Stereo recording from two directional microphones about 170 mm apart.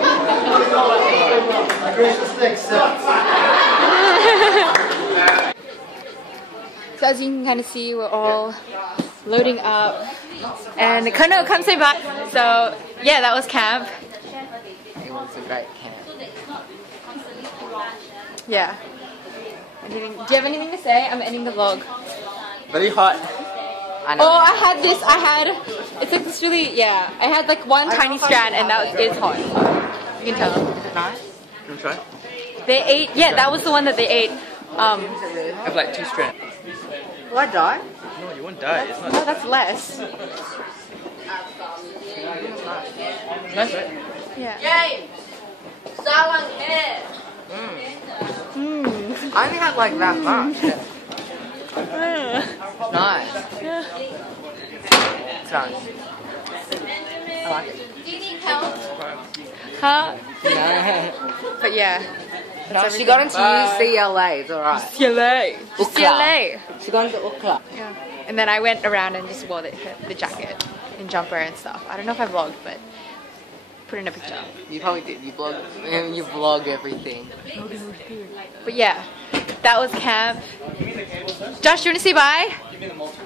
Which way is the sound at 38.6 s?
5° right (ahead or behind).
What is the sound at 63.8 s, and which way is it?
A man's voice, 20° right (ahead or behind).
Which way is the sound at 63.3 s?
Centre (ahead or behind).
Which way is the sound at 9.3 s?
30° left (ahead or behind).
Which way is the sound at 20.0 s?
20° left (ahead or behind).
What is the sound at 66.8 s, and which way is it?
A man's voice, 40° right (ahead or behind).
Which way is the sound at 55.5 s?
15° right (ahead or behind).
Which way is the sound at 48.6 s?
15° left (ahead or behind).